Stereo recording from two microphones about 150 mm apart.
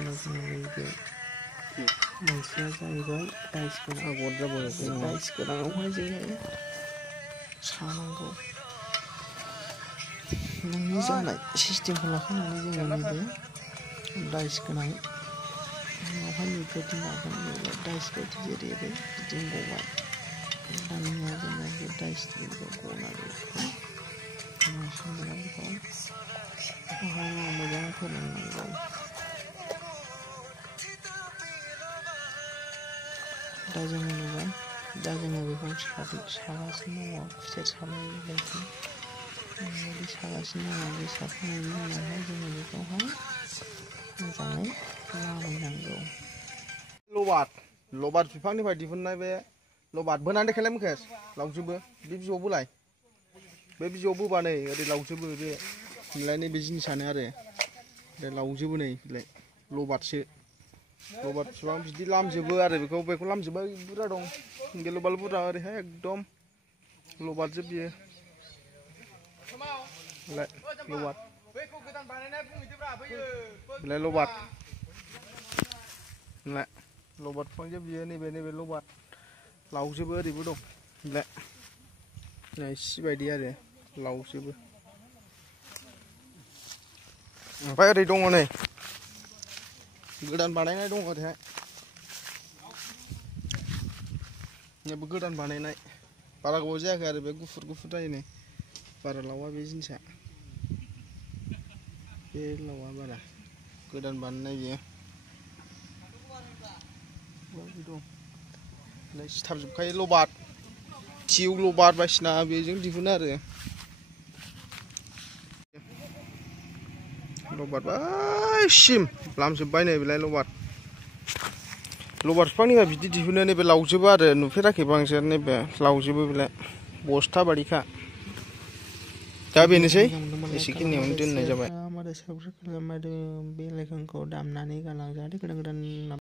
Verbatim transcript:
बायदि मोनसेया जाहैबाय दाइस गोनां आगर जाबाय दाइस गोनांआवहाय जोङो सानांगौ नोंनि जानाय सिस्टेमखौ लाखानानै जोङो नैबे दाइस गोनां बेवहाय बेबायदि नागोन दाइस बायदि जेरै बिदिनो गबाय दानिया जोङो बे दाइसनिखौ गनानै बेखौ मोजां फोराननांगौ दा जोङो नुबाय दा जोङो बेखौ सागासिनो दङ खुसेर सानाय बायदि बेबायदि सागासिनो दङ बे साखांनायनि उनावहाय जोङो बेखौहाय मोजाङै लागायनांगौ लबार लबार बिफांनिफ्राय दिहुननाय बे लबार बोनानै देखायलाय मुकेश लावजोबो बे बिजौआव बोलाय बे बिजौआव बोबा नै ओरै लावजोबो बे होनलाय नैबे जिनिसानो आरो ओरै लावजोबो नै बिलाय लबारसो लबार बिफां बिदि लामजोबो आरो बेखौ बेखौ लामजोबा बुरजा दं गेलबाल बुरजा ओरैहाय एकदम लबारजोब बियो लबार बिलाय लबार बिलाय लबार बिफांजोब बियो नैबे नैबे लबार लावजोबो ओरैबो दं बिलाय नै सिबायदि आरो लावजोबो ओमफ्राय ओरै दङ नै गोदान बानायनाय दङ ओरैहाय नैबे गोदान बानायनाय बारा गोबाव जायाखै आरो बे गुफुर गुफुर जायो नै बारा लावा बे जिनिसा बे लावा बारा गोदान बानायनाय बियो दं नै सिथाबजोबखायो लबार थिउ लबार बायदिसिना बेजों दिहुनो आरो लबार बायसिम लामजोब्बाय नै बेलाय लबार लबार बिफांनिफ्राय बिदि दिहुनो नैबे लावजोबो आरो नुफेराखै बांसिन नैबे लावजोबो बेलाय बस्था बायदिखा दा बेनोसै एसेखिनियावनो दोननाय जाबाय। बेल आइकनखौ दामनानै गालां जाहाथे गोदान गोदान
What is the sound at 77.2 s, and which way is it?
Speech, 20° left (ahead or behind).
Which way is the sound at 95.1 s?
30° right (ahead or behind).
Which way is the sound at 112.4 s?
30° right (ahead or behind).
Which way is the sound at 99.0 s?
65° right (ahead or behind).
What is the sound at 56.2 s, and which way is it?
Speech, 40° right (ahead or behind).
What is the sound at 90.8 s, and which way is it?
Speech, 50° right (ahead or behind).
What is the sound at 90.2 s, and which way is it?
Speech, 30° right (ahead or behind).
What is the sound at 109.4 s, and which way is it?
Speech, 20° right (ahead or behind).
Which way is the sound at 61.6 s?
50° right (ahead or behind).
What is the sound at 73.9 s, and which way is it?
Speech, 10° right (ahead or behind).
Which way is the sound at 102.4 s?
60° right (ahead or behind).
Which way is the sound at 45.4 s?
20° right (ahead or behind).